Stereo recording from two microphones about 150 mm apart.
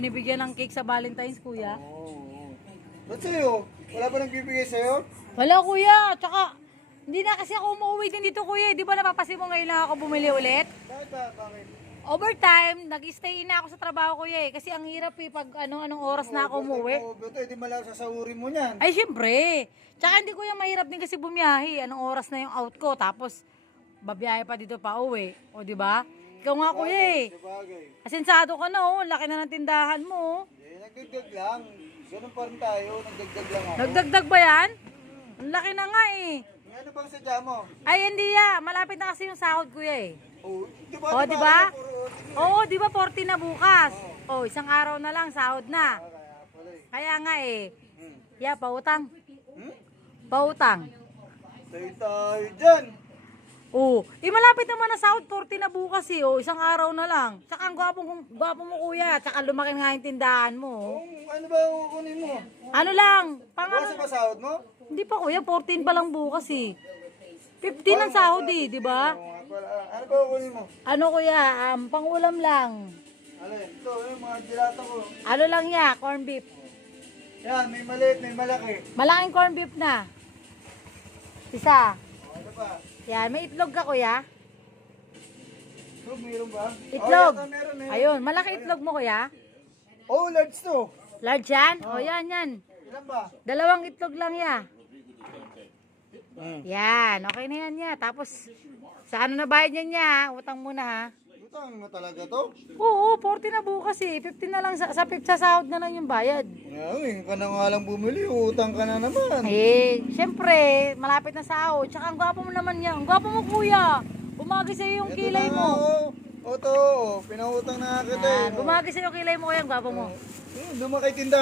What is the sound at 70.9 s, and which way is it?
A woman's voice, 20° left (ahead or behind).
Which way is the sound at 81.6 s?
30° left (ahead or behind).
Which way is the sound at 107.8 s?
45° left (ahead or behind).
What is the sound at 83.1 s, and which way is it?
Speech, 15° left (ahead or behind).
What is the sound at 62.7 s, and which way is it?
A woman's voice, 15° left (ahead or behind).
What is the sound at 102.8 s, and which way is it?
Speech, 15° left (ahead or behind).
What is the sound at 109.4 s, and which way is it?
Speech, 10° left (ahead or behind).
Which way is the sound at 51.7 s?
20° right (ahead or behind).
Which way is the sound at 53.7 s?
20° left (ahead or behind).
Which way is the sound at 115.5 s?
25° left (ahead or behind).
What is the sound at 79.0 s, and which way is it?
A woman's voice, 25° left (ahead or behind).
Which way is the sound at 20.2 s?
25° left (ahead or behind).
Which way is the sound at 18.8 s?
20° left (ahead or behind).